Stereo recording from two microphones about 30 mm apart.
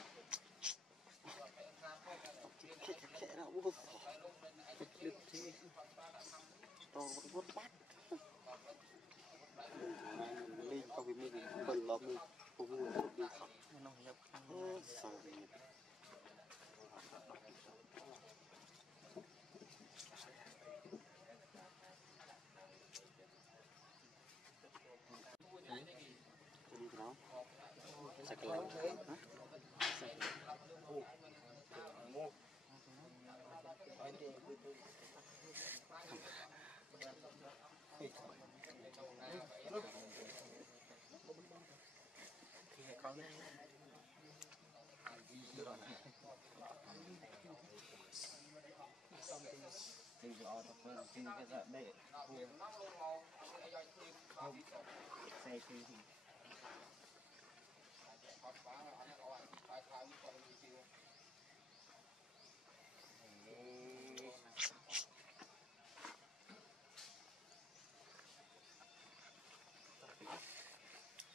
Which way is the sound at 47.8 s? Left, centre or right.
Centre.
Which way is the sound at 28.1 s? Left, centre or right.
Right.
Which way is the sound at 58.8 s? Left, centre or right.
Right.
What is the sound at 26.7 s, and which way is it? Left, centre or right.
Boat, right.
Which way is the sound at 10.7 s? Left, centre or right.
Right.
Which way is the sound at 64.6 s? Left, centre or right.
Right.